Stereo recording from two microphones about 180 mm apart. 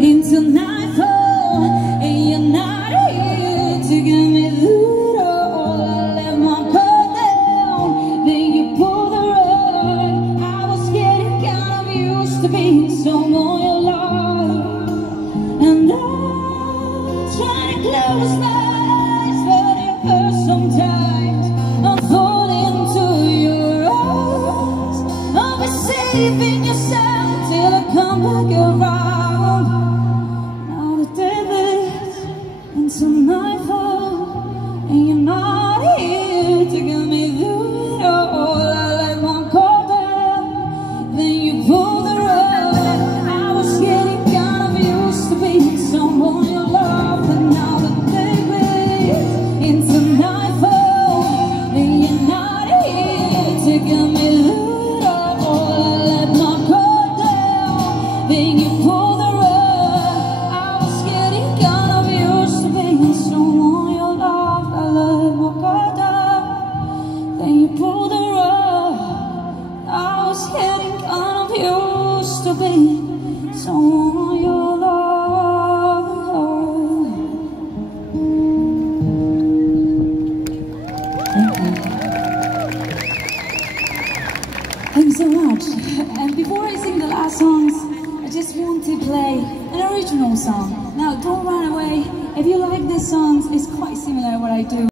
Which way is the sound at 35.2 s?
25° left (ahead or behind).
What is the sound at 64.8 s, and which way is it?
Music, 25° left (ahead or behind).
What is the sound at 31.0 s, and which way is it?
Music, 25° left (ahead or behind).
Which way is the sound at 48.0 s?
10° left (ahead or behind).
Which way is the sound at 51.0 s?
25° left (ahead or behind).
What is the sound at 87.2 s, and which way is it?
Music, 20° left (ahead or behind).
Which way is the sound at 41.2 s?
25° left (ahead or behind).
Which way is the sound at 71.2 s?
25° left (ahead or behind).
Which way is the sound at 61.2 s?
25° left (ahead or behind).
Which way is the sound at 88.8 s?
20° left (ahead or behind).